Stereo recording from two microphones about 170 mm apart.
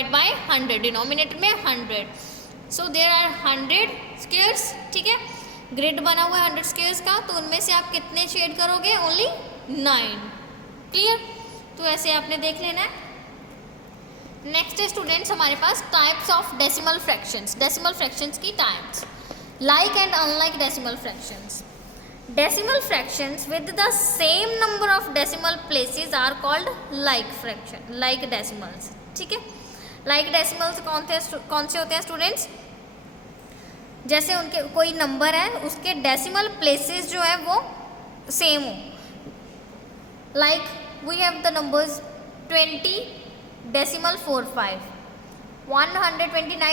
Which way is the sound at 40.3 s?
20° right (ahead or behind).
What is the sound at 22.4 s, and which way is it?
A woman's voice, 10° right (ahead or behind).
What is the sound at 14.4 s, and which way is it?
A woman's voice, 30° right (ahead or behind).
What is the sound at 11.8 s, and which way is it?
A woman's voice, 40° right (ahead or behind).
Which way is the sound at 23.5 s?
10° right (ahead or behind).